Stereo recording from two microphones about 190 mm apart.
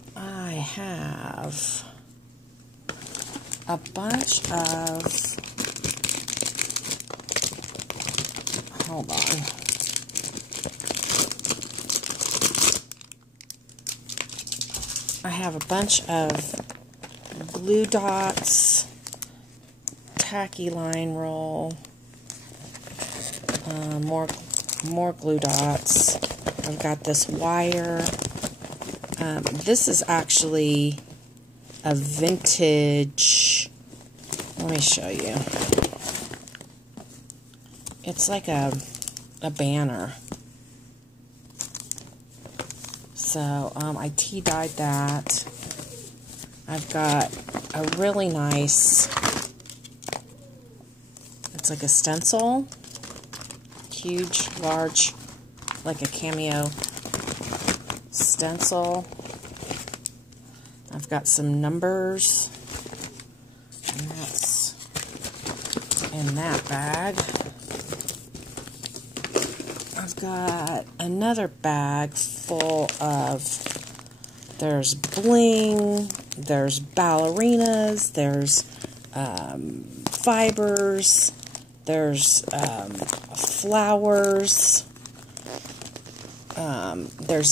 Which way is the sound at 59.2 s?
35° left (ahead or behind).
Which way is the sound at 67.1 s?
30° left (ahead or behind).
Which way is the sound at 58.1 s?
15° left (ahead or behind).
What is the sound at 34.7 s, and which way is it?
Speech, centre (ahead or behind).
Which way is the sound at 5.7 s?
30° left (ahead or behind).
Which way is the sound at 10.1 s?
30° left (ahead or behind).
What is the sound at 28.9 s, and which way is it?
Clip-clop, centre (ahead or behind).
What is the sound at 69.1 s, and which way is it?
Crumpling, 45° left (ahead or behind).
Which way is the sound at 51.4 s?
Centre (ahead or behind).